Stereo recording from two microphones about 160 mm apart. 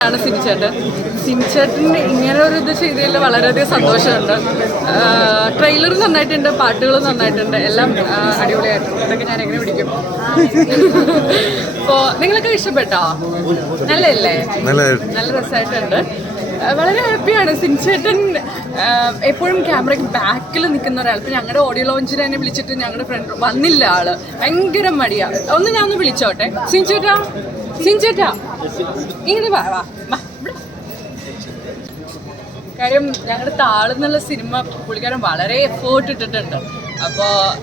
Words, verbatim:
ആണ് സിനിച്ചേട്ടൻ. സിനിച്ചേട്ടൻ ഇങ്ങനെ ഒരു ഇത് ചെയ്തതിൽ വളരെയധികം സന്തോഷമുണ്ട്. ട്രെയിലർ നന്നായിട്ടുണ്ട്, പാട്ടുകളും നന്നായിട്ടുണ്ട്, എല്ലാം അടിപൊളിയായിട്ടുണ്ട്. ഇതൊക്കെ ഞാൻ എങ്ങനെ പിടിക്കും? അപ്പോൾ നിങ്ങളൊക്കെ ഇഷ്ടപ്പെട്ടോ? നല്ലല്ലേ? നല്ല രസമായിട്ടുണ്ട്. വളരെ ഹാപ്പിയാണ്. സിനിച്ചേട്ടൻ എപ്പോഴും ക്യാമറയ്ക്ക് ബാക്കിൽ നിൽക്കുന്ന ഒരാൾ. ഇപ്പം ഞങ്ങളുടെ ഓഡിയോ ലോഞ്ചിന് തന്നെ വിളിച്ചിട്ട് ഞങ്ങളുടെ ഫ്രണ്ട് വന്നില്ല. ആള് ഭയങ്കര മടിയാണ്. ഒന്ന് ഞാൻ ഒന്ന് വിളിച്ചോട്ടെ. സിനിച്ചേട്ടാ, സിനിച്ചേട്ടാ ഇങ്ങനെ വാ വാ വാ. കാര്യം ഞങ്ങളുടെ താളെന്നുള്ള സിനിമ പുള്ളിക്കാരൻ വളരെ എഫേർട്ട് ഇട്ടിട്ടുണ്ട്. അപ്പോൾ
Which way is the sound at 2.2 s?
5° right (ahead or behind).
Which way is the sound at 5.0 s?
Centre (ahead or behind).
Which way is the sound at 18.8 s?
5° left (ahead or behind).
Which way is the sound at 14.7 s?
20° left (ahead or behind).